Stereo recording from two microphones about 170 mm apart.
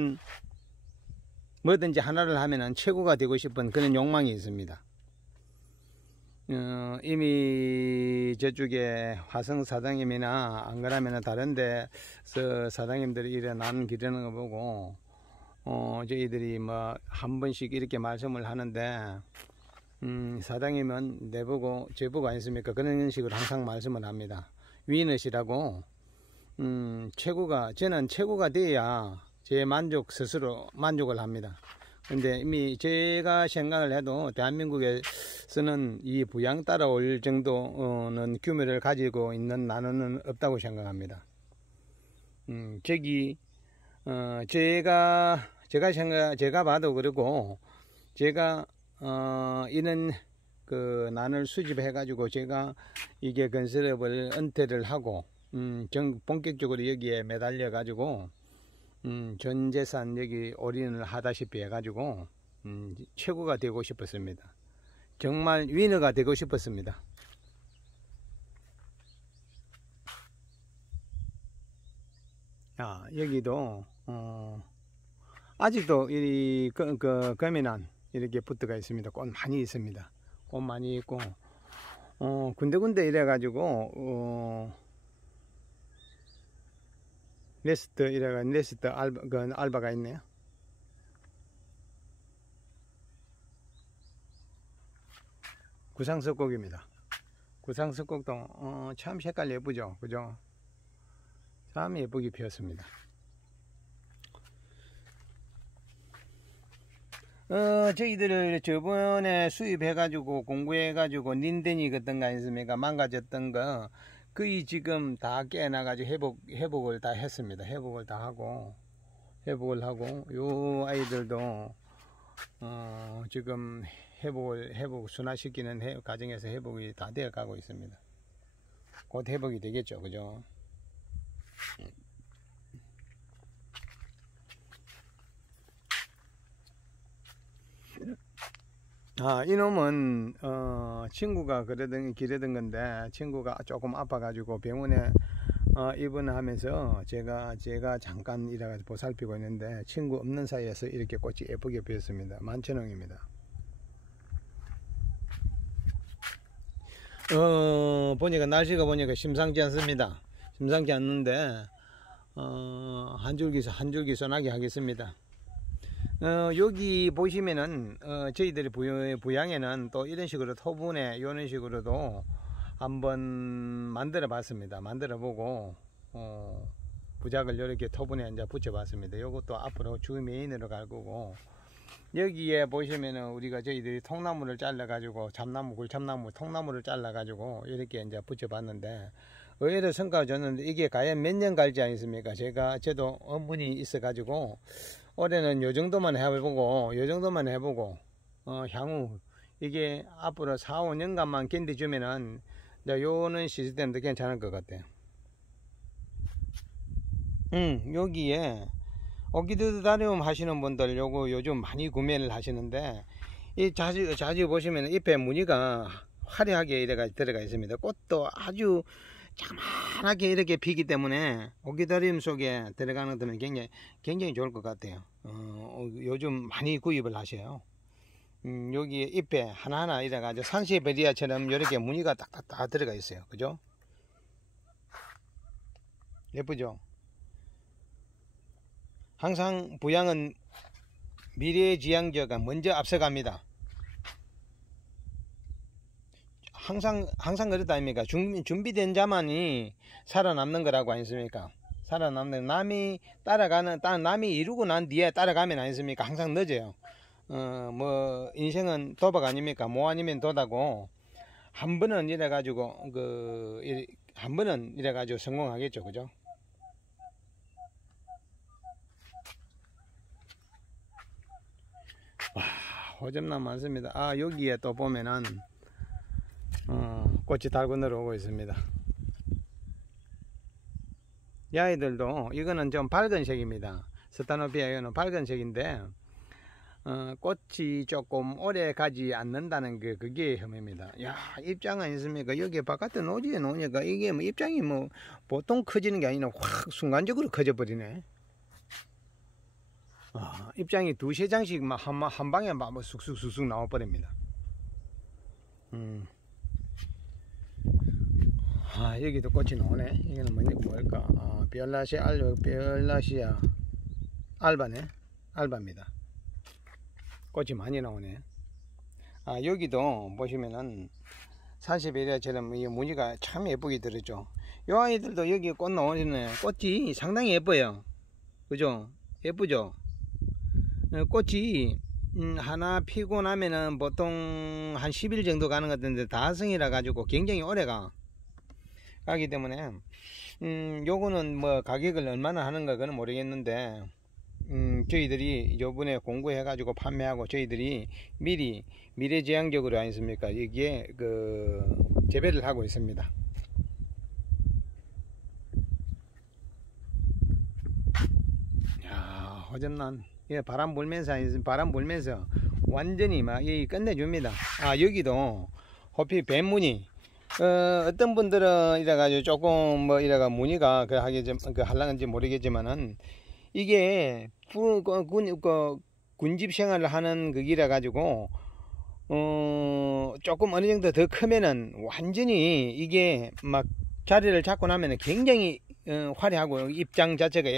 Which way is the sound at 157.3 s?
30° right (ahead or behind).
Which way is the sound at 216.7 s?
10° right (ahead or behind).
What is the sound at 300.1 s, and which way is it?
Speech, 15° right (ahead or behind).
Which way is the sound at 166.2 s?
35° right (ahead or behind).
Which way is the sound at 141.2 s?
Centre (ahead or behind).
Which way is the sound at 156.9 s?
20° right (ahead or behind).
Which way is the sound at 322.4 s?
Centre (ahead or behind).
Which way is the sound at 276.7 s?
10° right (ahead or behind).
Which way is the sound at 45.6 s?
15° right (ahead or behind).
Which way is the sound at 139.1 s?
25° right (ahead or behind).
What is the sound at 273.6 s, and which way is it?
Speech, 15° right (ahead or behind).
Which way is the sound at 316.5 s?
5° left (ahead or behind).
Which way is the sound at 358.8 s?
5° right (ahead or behind).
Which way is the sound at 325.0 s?
Centre (ahead or behind).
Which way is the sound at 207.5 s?
Centre (ahead or behind).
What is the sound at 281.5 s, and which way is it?
Speech, centre (ahead or behind).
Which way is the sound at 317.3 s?
10° right (ahead or behind).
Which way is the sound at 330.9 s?
5° left (ahead or behind).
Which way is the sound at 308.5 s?
Centre (ahead or behind).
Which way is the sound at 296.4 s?
Centre (ahead or behind).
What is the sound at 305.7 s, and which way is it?
Speech, 10° right (ahead or behind).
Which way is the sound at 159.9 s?
35° right (ahead or behind).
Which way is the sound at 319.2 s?
5° right (ahead or behind).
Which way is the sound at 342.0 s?
Centre (ahead or behind).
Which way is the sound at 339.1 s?
5° left (ahead or behind).